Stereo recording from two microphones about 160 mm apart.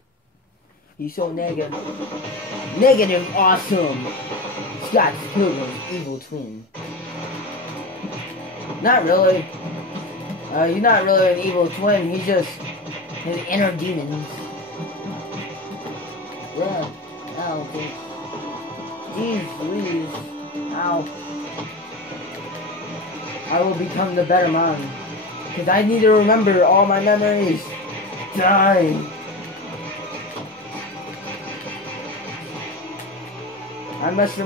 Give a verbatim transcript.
He's so negative. Negative awesome. Scott Pilgrim's evil twin. Not really. Uh, he's not really an evil twin. He's just his inner demons. Yeah. Oh, okay. Jeez Louise. Ow. I will become the better man. Because I need to remember all my memories. Die. I must remember.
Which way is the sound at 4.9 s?
65° left (ahead or behind).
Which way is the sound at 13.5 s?
60° left (ahead or behind).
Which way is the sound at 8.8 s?
65° left (ahead or behind).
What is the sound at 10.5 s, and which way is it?
Speech, 60° left (ahead or behind).